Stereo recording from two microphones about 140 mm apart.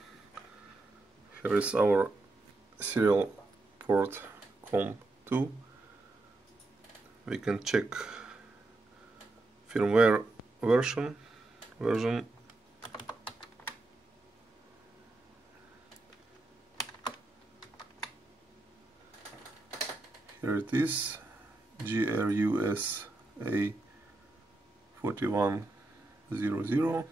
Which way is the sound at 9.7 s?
5° right (ahead or behind).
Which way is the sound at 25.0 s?
20° right (ahead or behind).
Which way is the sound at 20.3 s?
15° right (ahead or behind).